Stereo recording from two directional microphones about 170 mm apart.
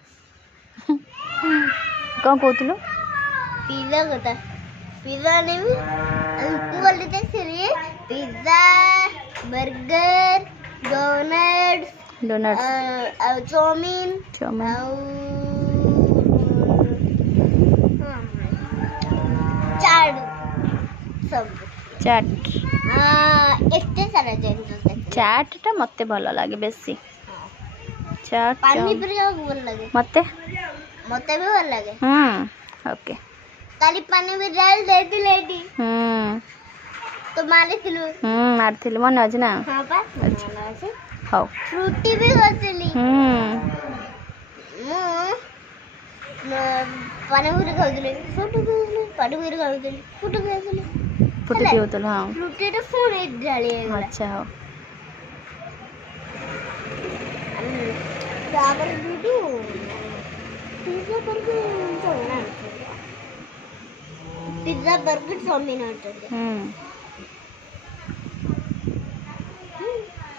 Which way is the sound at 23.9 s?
60° right (ahead or behind).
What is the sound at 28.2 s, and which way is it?
A woman's voice, 15° right (ahead or behind).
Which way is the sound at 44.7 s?
20° right (ahead or behind).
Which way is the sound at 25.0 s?
20° right (ahead or behind).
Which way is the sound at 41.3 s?
15° right (ahead or behind).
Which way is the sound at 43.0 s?
30° right (ahead or behind).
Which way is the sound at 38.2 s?
25° right (ahead or behind).